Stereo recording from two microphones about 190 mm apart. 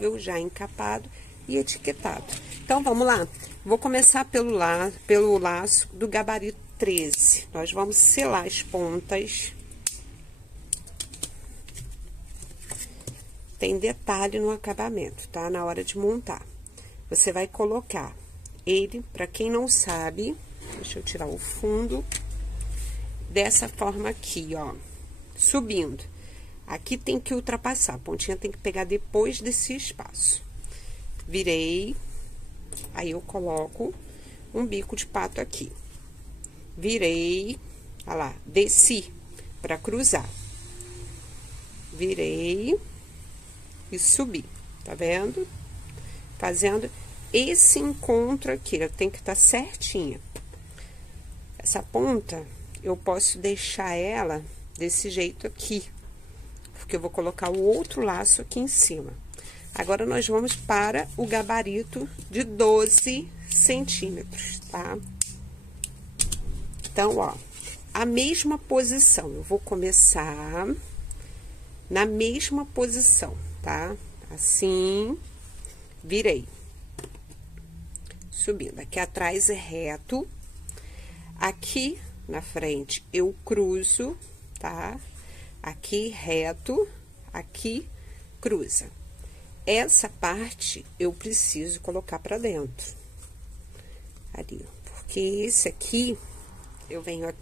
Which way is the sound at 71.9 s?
Centre (ahead or behind).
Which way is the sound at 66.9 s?
15° right (ahead or behind).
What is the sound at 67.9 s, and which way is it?
A woman's voice, centre (ahead or behind).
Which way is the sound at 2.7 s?
15° left (ahead or behind).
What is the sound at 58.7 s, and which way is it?
Speech, centre (ahead or behind).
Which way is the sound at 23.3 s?
5° right (ahead or behind).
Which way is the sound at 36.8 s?
Centre (ahead or behind).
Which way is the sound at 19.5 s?
15° right (ahead or behind).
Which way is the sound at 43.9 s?
Centre (ahead or behind).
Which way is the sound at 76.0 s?
Centre (ahead or behind).